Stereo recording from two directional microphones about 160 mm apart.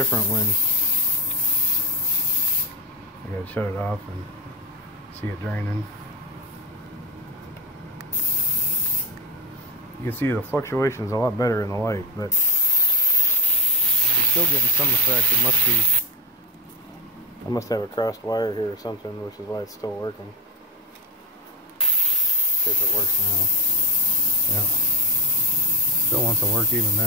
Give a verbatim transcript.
different when I gotta shut it off and see it draining. You can see the fluctuations a lot better in the light, but it's still getting some effect. It must be, I must have a crossed wire here or something, which is why it's still working. Let's see if it works now. Yeah. Still wants to work even then.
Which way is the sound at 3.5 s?
10° left (ahead or behind).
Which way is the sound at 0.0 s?
10° left (ahead or behind).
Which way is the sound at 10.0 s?
15° left (ahead or behind).